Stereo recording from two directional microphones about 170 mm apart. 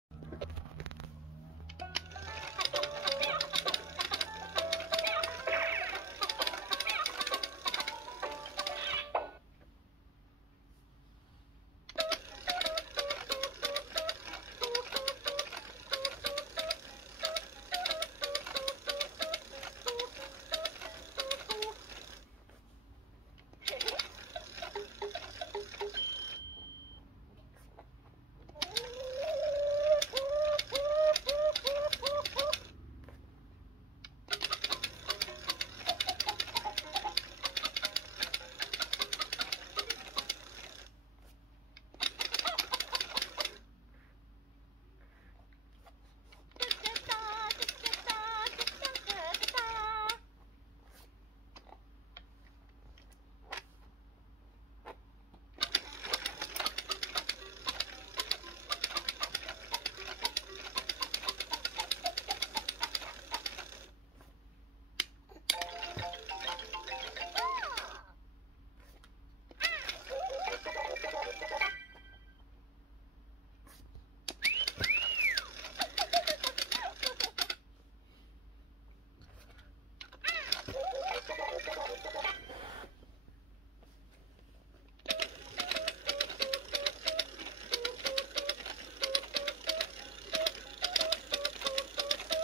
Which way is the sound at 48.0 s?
20° right (ahead or behind).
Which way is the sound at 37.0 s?
20° right (ahead or behind).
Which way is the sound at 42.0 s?
5° left (ahead or behind).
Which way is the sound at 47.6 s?
5° left (ahead or behind).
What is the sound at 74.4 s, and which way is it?
Typewriter, 15° right (ahead or behind).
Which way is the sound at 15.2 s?
15° right (ahead or behind).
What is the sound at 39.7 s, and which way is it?
Sewing machine, 20° right (ahead or behind).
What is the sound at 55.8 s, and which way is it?
Sewing machine, 15° right (ahead or behind).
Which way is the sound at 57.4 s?
15° right (ahead or behind).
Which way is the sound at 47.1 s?
15° right (ahead or behind).